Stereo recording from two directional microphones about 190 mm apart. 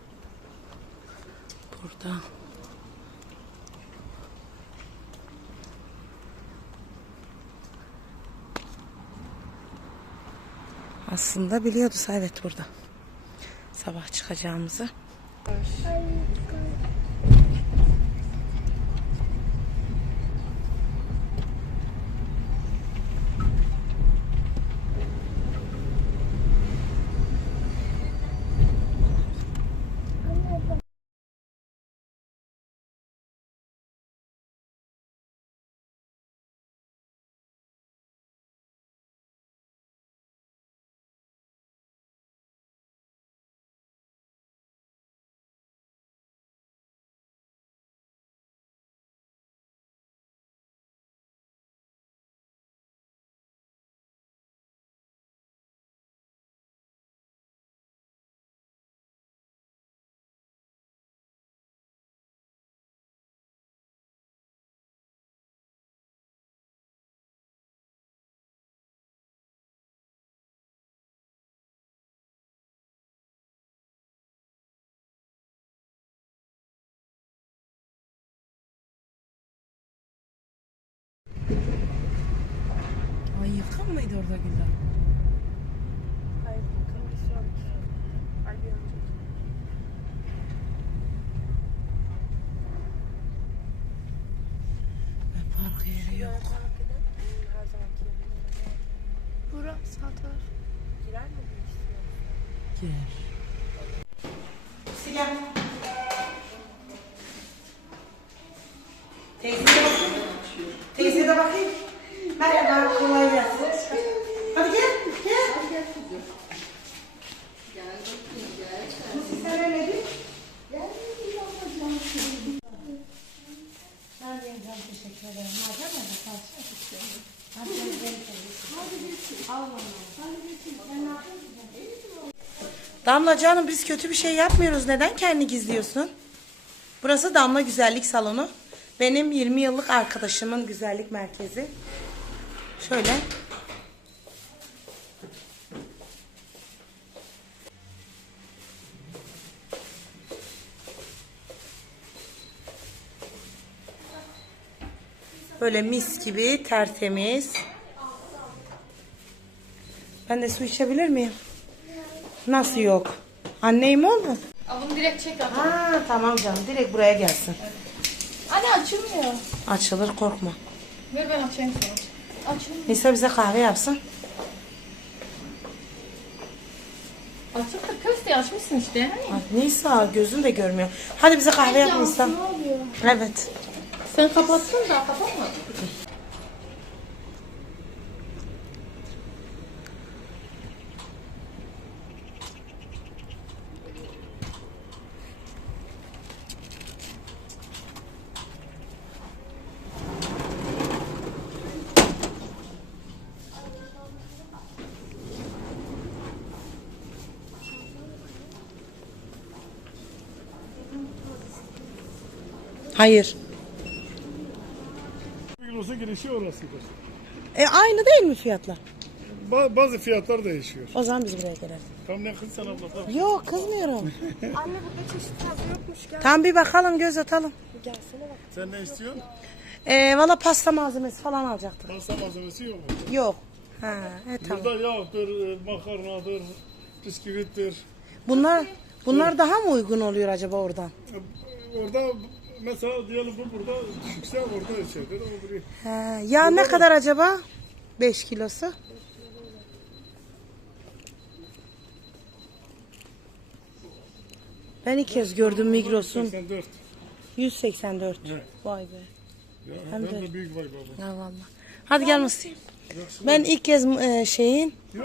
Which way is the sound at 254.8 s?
20° right (ahead or behind).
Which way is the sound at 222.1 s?
50° right (ahead or behind).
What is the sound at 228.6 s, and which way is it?
Speech, 25° right (ahead or behind).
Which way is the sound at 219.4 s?
60° right (ahead or behind).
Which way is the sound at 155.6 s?
10° right (ahead or behind).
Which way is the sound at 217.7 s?
30° right (ahead or behind).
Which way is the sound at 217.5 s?
10° right (ahead or behind).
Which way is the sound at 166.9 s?
5° left (ahead or behind).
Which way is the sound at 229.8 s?
5° right (ahead or behind).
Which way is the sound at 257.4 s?
30° right (ahead or behind).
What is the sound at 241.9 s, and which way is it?
Speech, 60° right (ahead or behind).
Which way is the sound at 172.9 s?
5° left (ahead or behind).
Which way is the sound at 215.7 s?
35° right (ahead or behind).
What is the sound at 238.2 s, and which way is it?
Speech, 20° right (ahead or behind).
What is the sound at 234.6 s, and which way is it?
Speech, 50° right (ahead or behind).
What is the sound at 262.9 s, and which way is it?
Speech, 15° left (ahead or behind).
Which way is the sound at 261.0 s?
20° right (ahead or behind).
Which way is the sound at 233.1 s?
15° right (ahead or behind).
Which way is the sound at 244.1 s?
60° right (ahead or behind).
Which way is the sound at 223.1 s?
30° right (ahead or behind).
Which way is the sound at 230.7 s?
20° right (ahead or behind).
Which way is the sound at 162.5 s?
10° right (ahead or behind).